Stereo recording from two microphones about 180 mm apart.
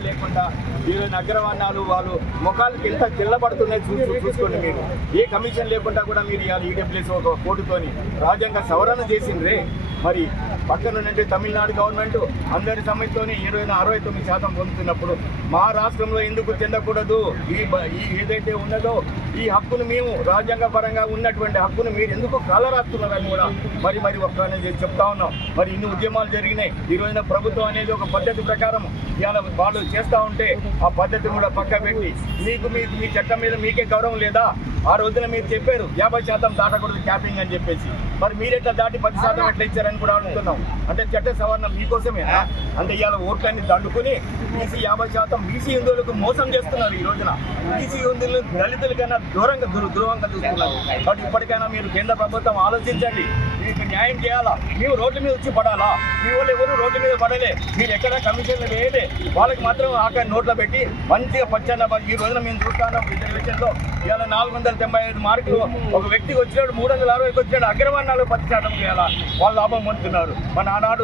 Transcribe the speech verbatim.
లేకుండా వీళ్ళ అగ్రవర్ణాలు వాళ్ళు ముఖాలకు ఎంత తెల్లబడుతున్నాయి చూసు చూసుకోండి మీరు. ఏ కమిషన్ లేకుండా కూడా మీరు ఇవాళ ఈడబ్ల్యూఎస్ ఒక కోర్టుతోని రాజ్యాంగ సవరణ చేసిండ్రే. మరి పక్కనుంటే తమిళనాడు గవర్నమెంట్ అందరి సమయంతోనే ఇరవై అరవై తొమ్మిది శాతం పొందుతున్నప్పుడు మా రాష్ట్రంలో ఎందుకు చెందకూడదు? ఈ ఈ ఏదైతే ఉన్నదో ఈ హక్కును మేము రాజ్యాంగ పరంగా ఉన్నటువంటి హక్కును మీరు ఎందుకు కాలరాస్తున్నారని కూడా మరి మరి ఒక్కనే చెప్తా ఉన్నాం. మరి ఇన్ని ఉద్యమాలు జరిగినాయి. ఈ రోజున ప్రభుత్వం అనేది ఒక పద్ధతి ప్రకారం ఇవాళ వాళ్ళు చేస్తూ ఉంటే ఆ పద్ధతిని కూడా పక్క పెట్టి మీకు మీకు మీ చట్టం మీద మీకే గౌరవం లేదా? ఆ రోజున మీరు చెప్పారు యాభై శాతం దాటకూడదు క్యాపింగ్ అని చెప్పేసి. మరి మీరెట్లా దాటి పది శాతం ఎట్లా ఇచ్చారని కూడా అడుగుతున్నాం. అంటే చట్ట సవరణ మీకోసమే అంటే ఇవాళ ఓట్లన్నీ దండుకుని బీసీ యాభై శాతం బీసీ హిందువులకు మోసం చేస్తున్నారు. ఈ రోజున బీసీ హిందువులు దళితులకైనా దూరంగా దుర్దూరంగా చూస్తున్నారు. కాబట్టి ఇప్పటికైనా మీరు కేంద్ర ప్రభుత్వం ఆలోచించండి. మీకు న్యాయం చేయాలా? మేము రోడ్ల మీద వచ్చి పడాలా? మీ వాళ్ళు ఎవరు రోడ్ల మీద పడలే. మీరు ఎక్కడ కమిషన్లు వేయలే. వాళ్ళకి మాత్రం ఆఖరి నోట్లో పెట్టి మంచిగా పచ్చన్న ఈ రోజున మేము చూస్తున్నాం. రిజర్వేషన్లో ఇవాళ నాలుగు వందల తొంభై ఐదు మార్కులు ఒక వ్యక్తికి వచ్చినాడు, మూడు వందల అరవైకి వచ్చినాడు. అగ్రవర్ణాలు పది శాతం చేయాలా? వాళ్ళు లాభం పొందుతున్నారు. మన ఆనాడు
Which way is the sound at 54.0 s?
30° left (ahead or behind).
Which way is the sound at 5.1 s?
25° left (ahead or behind).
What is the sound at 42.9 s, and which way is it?
Speech, 35° left (ahead or behind).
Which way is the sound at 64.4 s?
30° left (ahead or behind).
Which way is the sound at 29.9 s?
30° left (ahead or behind).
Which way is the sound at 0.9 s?
30° left (ahead or behind).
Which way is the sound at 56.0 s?
55° left (ahead or behind).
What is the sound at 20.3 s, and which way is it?
Speech, 30° left (ahead or behind).